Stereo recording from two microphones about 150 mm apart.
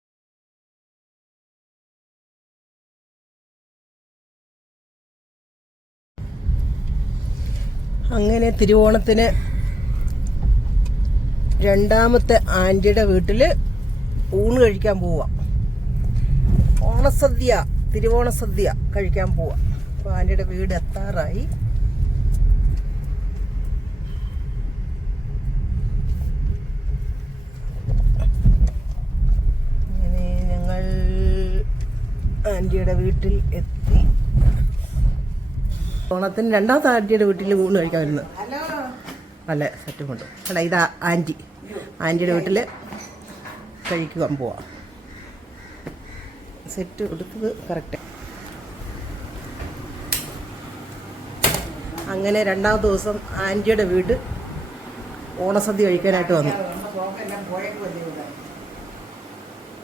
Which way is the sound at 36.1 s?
15° right (ahead or behind).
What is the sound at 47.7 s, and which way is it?
Speech, 5° left (ahead or behind).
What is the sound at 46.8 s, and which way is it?
A woman's voice, 10° right (ahead or behind).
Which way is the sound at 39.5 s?
10° right (ahead or behind).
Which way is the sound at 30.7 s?
10° right (ahead or behind).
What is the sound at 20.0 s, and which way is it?
Speech, 5° right (ahead or behind).